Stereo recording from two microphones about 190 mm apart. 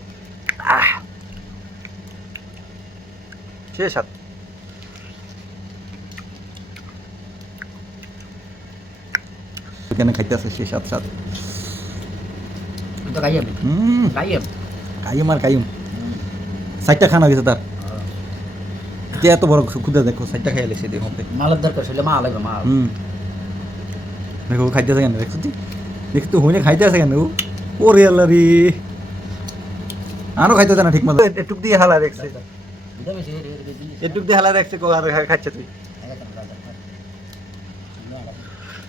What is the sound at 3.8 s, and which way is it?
Speech, 10° right (ahead or behind).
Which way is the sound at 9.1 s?
15° right (ahead or behind).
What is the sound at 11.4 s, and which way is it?
Vehicle, 10° right (ahead or behind).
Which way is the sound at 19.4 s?
10° right (ahead or behind).